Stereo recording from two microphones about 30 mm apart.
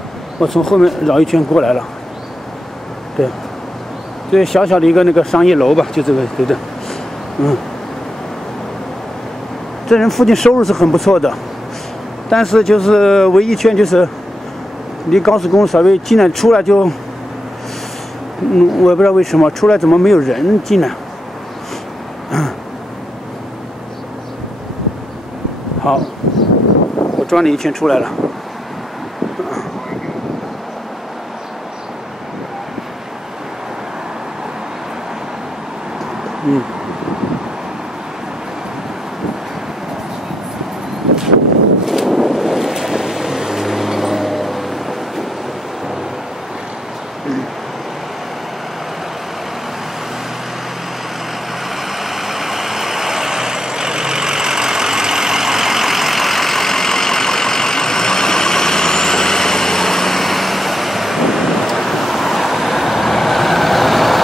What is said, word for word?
我从后面绕一圈过来了。对，这小小的一个那个商业楼吧，就这个，对的。嗯，这人附近收入是很不错的，但是就是唯一缺就是离高速公路稍微近了，出来就，嗯，我也不知道为什么出来怎么没有人进来。嗯，好，我转了一圈出来了。嗯。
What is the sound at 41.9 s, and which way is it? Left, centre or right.
Wind, centre.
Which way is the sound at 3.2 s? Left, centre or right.
Centre.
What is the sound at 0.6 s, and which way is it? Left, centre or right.
Speech, centre.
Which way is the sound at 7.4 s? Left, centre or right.
Centre.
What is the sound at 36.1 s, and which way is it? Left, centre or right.
Vehicle, centre.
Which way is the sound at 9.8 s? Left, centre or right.
Centre.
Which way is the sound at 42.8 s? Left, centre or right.
Centre.